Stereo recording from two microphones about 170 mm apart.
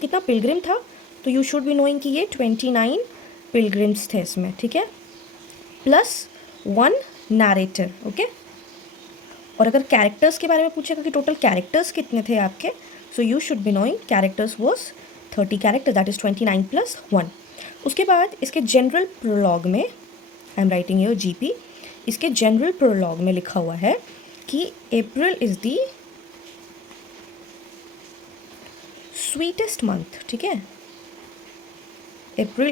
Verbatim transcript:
कितना पिलग्रिम था, तो यू शुड बी नोइंग कि ये ट्वेंटी नाइन पिलग्रिम्स थे इसमें, ठीक है, प्लस वन नैरेटर, ओके। और अगर कैरेक्टर्स के बारे में पूछेगा कि टोटल कैरेक्टर्स कितने थे आपके, so you should be knowing characters was thirty characters, that is twenty nine plus one. उसके बाद इसके जनरल प्रोलॉग में, I am writing your G P, इसके जनरल प्रोलॉग में लिखा हुआ है कि April is the sweetest month, ठीक है, अप्रैल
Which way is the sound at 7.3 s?
45° left (ahead or behind).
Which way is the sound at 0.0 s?
45° left (ahead or behind).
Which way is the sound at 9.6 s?
50° left (ahead or behind).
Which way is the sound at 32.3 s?
50° left (ahead or behind).